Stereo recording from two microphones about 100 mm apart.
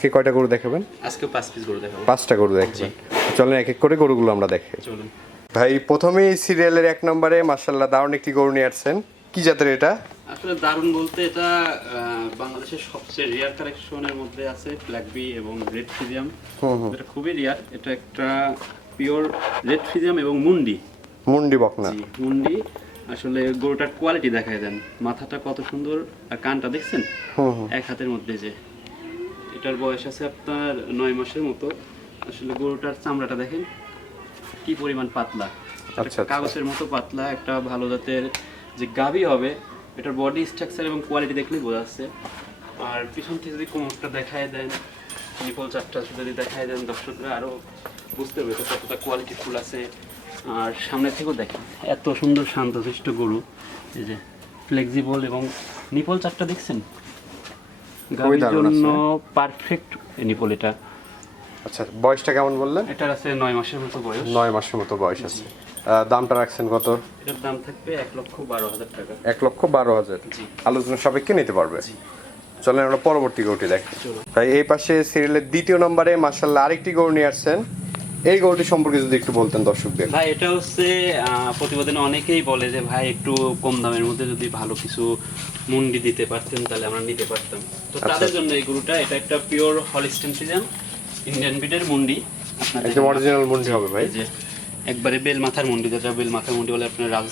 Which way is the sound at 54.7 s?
35° left (ahead or behind).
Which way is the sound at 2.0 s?
15° right (ahead or behind).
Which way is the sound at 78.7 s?
15° right (ahead or behind).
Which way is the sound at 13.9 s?
5° left (ahead or behind).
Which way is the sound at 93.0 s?
20° right (ahead or behind).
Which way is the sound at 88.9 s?
20° left (ahead or behind).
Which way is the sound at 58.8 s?
30° left (ahead or behind).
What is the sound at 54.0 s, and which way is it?
Speech, 10° left (ahead or behind).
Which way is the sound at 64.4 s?
10° right (ahead or behind).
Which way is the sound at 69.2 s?
20° right (ahead or behind).